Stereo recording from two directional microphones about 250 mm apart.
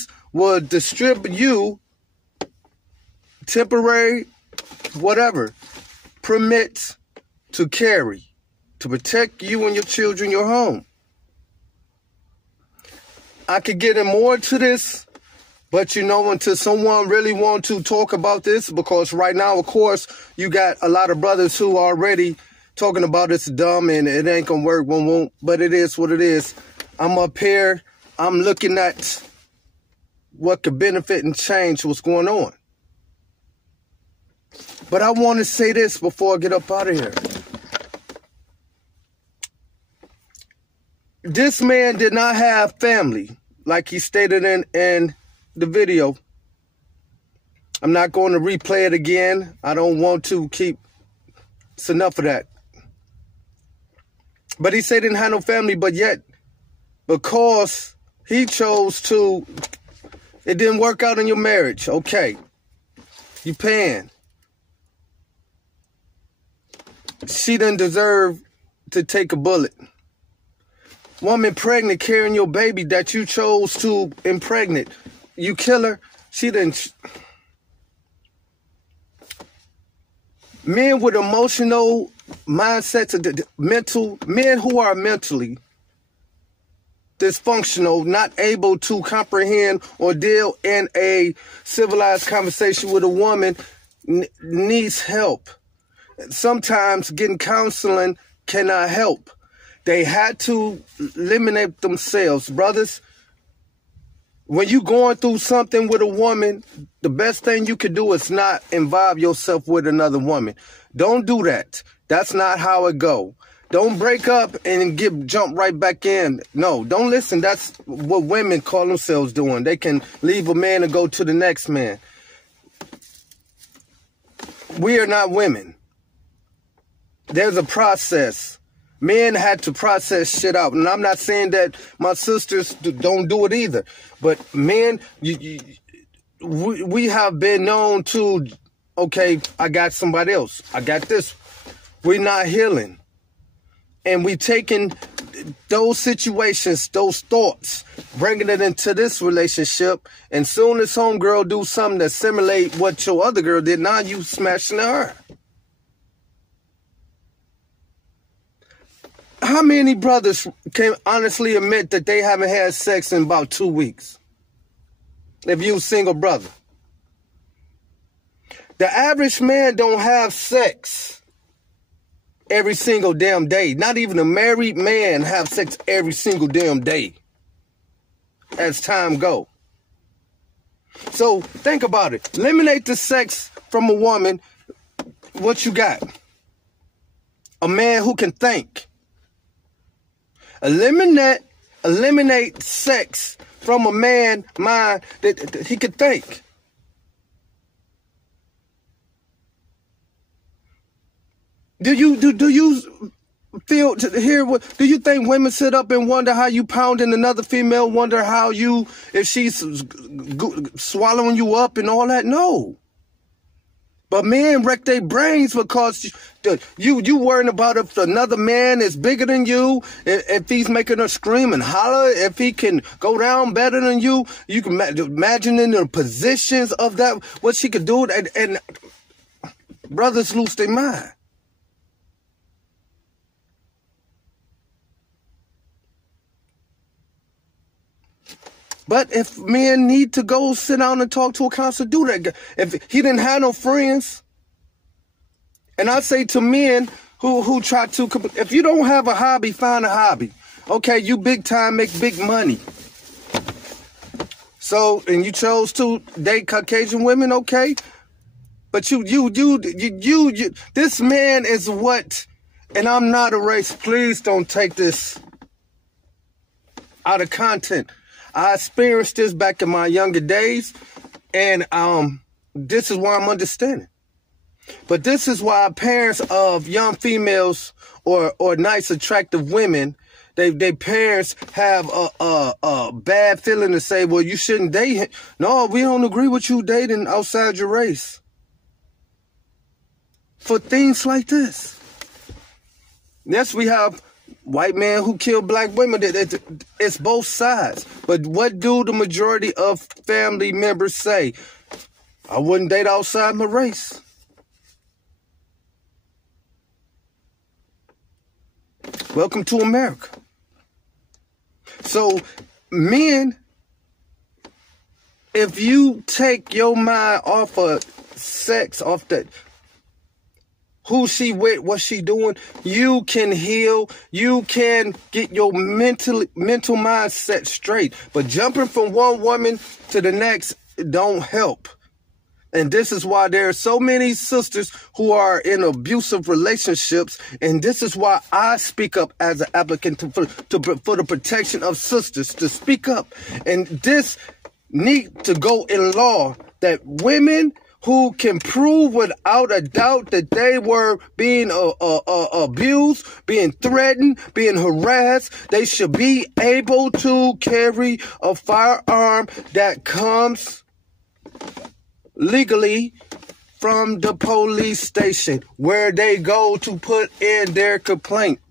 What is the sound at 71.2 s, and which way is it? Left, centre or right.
Speech, centre.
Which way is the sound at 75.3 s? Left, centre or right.
Centre.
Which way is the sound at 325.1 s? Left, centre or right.
Centre.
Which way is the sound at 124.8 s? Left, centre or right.
Centre.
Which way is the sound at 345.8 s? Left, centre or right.
Centre.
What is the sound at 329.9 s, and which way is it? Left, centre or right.
Speech, centre.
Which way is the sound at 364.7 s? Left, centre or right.
Centre.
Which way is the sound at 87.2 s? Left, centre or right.
Centre.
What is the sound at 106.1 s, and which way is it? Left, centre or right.
Speech, centre.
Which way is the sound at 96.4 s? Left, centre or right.
Centre.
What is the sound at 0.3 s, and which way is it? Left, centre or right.
Speech, centre.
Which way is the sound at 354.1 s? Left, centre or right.
Centre.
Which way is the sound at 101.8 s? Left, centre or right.
Centre.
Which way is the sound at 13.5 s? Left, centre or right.
Centre.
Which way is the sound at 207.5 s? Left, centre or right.
Centre.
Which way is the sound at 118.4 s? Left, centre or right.
Centre.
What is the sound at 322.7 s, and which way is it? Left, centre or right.
Speech, centre.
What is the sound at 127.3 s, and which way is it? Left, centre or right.
Speech, centre.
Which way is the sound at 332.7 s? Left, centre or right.
Centre.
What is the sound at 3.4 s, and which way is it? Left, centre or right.
Speech, centre.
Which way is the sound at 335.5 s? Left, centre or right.
Centre.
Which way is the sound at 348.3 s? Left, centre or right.
Centre.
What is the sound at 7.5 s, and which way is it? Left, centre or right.
Speech, centre.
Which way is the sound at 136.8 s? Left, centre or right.
Centre.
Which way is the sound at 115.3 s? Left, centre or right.
Centre.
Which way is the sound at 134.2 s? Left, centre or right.
Centre.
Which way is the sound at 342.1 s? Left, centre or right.
Centre.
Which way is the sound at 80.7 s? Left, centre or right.
Centre.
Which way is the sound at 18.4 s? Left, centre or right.
Centre.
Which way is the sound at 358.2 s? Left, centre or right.
Centre.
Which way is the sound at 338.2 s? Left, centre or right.
Centre.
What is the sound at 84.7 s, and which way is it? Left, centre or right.
Speech, centre.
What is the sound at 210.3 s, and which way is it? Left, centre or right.
A man's voice, centre.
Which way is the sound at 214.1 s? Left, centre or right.
Centre.